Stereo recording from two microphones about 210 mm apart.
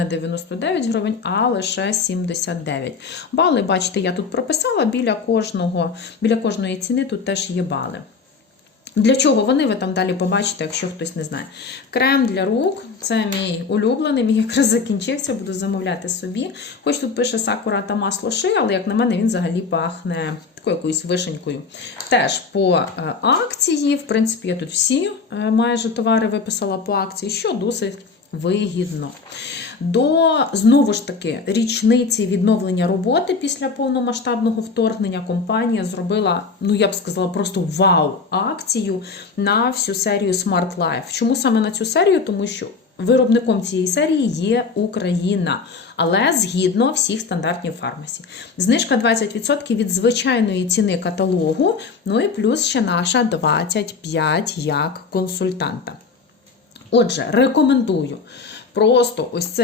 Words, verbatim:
дев'яносто дев'ять гривень, а лише сімдесят дев'ять. Бали, бачите, я тут прописала, біля кожного, біля кожної ціни тут теж є бали. Для чого вони, ви там далі побачите, якщо хтось не знає. Крем для рук, це мій улюблений, мій якраз закінчився, буду замовляти собі. Хоч тут пише сакура та масло ши, але як на мене він взагалі пахне такою якоюсь вишенькою. Теж по акції, в принципі, я тут всі майже товари виписала по акції, що досить вигідно. До, знову ж таки, річниці відновлення роботи після повномасштабного вторгнення компанія зробила, ну я б сказала, просто вау-акцію на всю серію Smart Life. Чому саме на цю серію? Тому що виробником цієї серії є Україна, але згідно всіх стандартів фармасі. Знижка двадцять відсотків від звичайної ціни каталогу, ну і плюс ще наша двадцять п'ять як консультанта. Отже, рекомендую. Просто ось це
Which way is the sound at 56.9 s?
55° left (ahead or behind).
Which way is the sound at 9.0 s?
55° left (ahead or behind).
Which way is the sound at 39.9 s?
50° left (ahead or behind).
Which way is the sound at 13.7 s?
55° left (ahead or behind).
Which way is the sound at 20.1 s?
55° left (ahead or behind).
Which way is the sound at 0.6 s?
55° left (ahead or behind).